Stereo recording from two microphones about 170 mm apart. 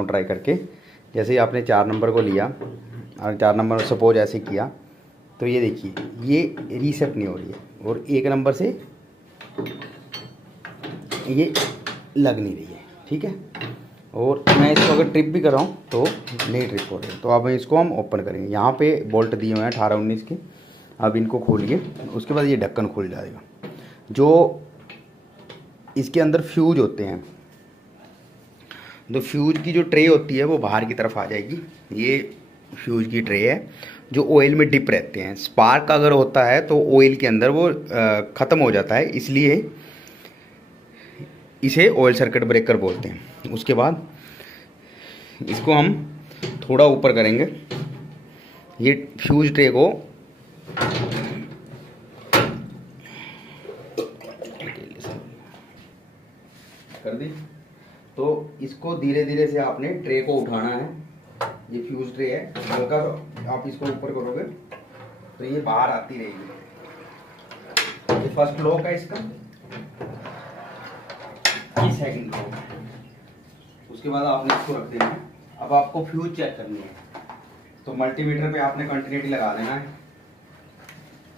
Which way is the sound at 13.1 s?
5° right (ahead or behind).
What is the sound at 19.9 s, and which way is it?
Speech, 15° left (ahead or behind).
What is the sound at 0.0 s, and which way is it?
Speech, 10° left (ahead or behind).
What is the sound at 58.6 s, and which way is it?
Speech, 55° left (ahead or behind).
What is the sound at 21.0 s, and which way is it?
Speech, 15° left (ahead or behind).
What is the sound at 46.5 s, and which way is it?
Speech, 40° left (ahead or behind).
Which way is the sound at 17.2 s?
5° right (ahead or behind).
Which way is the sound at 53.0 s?
30° left (ahead or behind).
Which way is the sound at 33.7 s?
25° left (ahead or behind).